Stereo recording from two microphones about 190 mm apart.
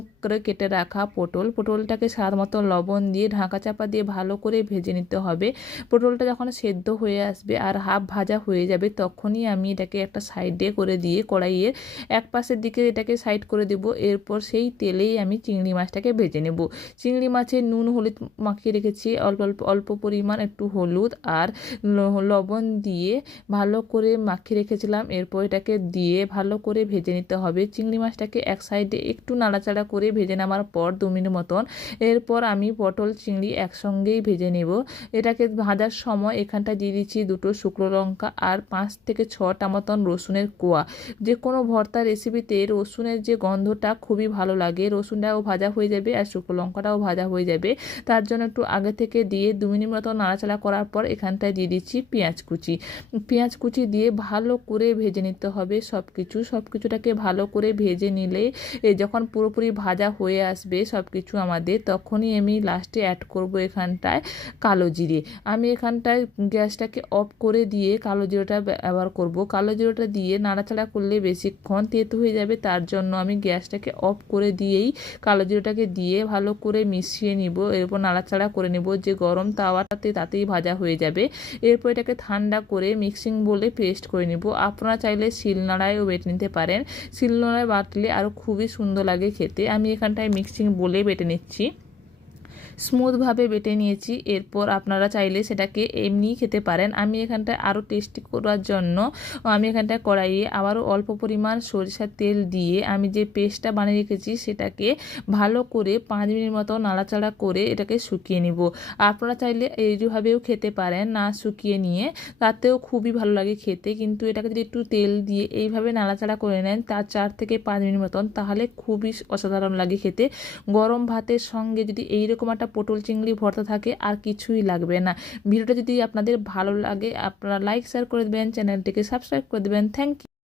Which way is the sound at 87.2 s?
15° left (ahead or behind).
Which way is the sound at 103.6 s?
15° left (ahead or behind).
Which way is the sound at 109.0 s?
15° left (ahead or behind).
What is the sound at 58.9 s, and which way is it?
Speech, 15° left (ahead or behind).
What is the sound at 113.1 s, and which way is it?
Speech, 15° left (ahead or behind).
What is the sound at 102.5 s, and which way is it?
Speech, 55° left (ahead or behind).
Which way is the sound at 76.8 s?
60° left (ahead or behind).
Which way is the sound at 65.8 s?
20° left (ahead or behind).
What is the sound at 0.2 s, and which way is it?
Speech, 15° left (ahead or behind).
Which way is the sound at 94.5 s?
10° left (ahead or behind).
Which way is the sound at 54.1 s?
20° left (ahead or behind).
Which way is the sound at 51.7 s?
60° left (ahead or behind).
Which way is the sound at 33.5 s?
15° left (ahead or behind).